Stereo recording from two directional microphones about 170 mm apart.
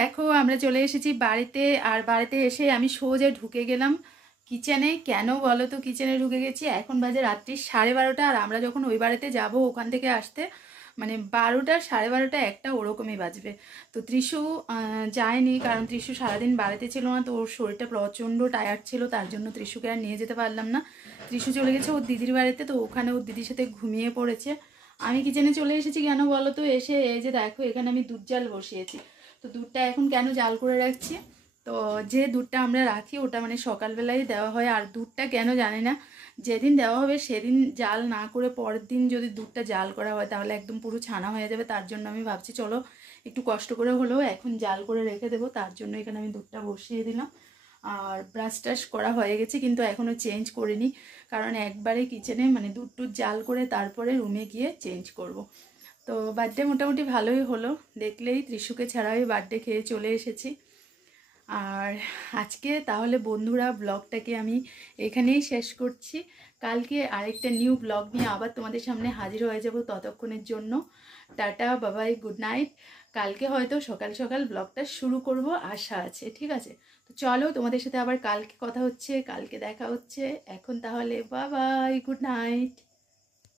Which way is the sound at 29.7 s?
25° right (ahead or behind).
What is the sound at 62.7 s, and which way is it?
Speech, 10° right (ahead or behind).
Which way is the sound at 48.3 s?
15° right (ahead or behind).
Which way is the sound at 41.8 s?
10° right (ahead or behind).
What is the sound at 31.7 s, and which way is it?
A woman's voice, 10° right (ahead or behind).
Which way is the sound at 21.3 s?
10° right (ahead or behind).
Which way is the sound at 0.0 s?
5° right (ahead or behind).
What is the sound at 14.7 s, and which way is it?
A woman's voice, 10° right (ahead or behind).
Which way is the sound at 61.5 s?
10° right (ahead or behind).